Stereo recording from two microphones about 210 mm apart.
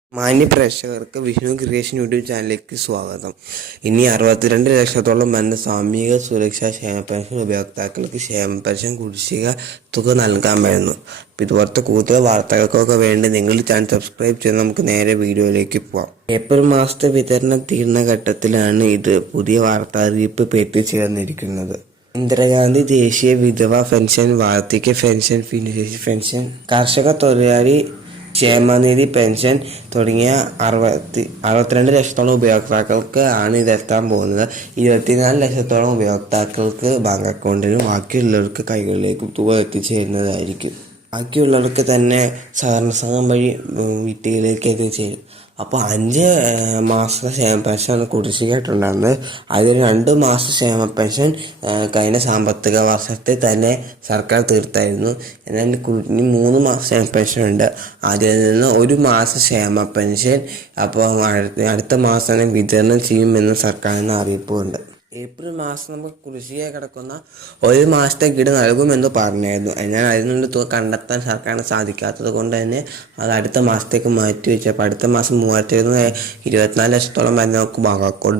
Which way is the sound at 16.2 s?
25° right (ahead or behind).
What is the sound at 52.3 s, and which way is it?
Speech, 45° right (ahead or behind).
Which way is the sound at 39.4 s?
25° right (ahead or behind).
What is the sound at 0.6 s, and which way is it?
A man's voice, 50° right (ahead or behind).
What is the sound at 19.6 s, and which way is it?
Speech, 40° right (ahead or behind).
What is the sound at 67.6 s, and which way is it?
Speech, 50° right (ahead or behind).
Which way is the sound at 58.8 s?
45° right (ahead or behind).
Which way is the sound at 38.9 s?
25° right (ahead or behind).